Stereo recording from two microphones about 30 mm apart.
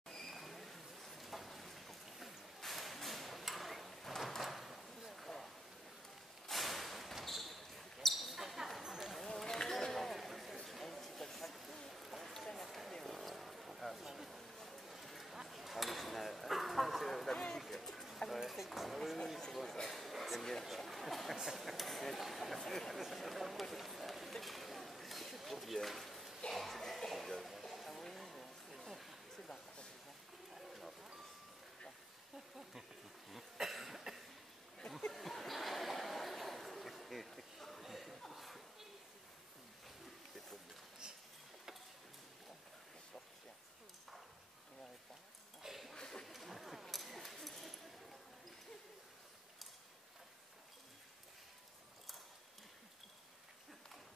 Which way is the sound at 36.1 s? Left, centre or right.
Centre.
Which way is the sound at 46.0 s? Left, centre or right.
Left.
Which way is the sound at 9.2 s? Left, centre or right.
Centre.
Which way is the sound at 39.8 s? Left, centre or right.
Centre.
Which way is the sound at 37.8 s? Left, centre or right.
Centre.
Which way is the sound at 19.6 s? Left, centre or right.
Centre.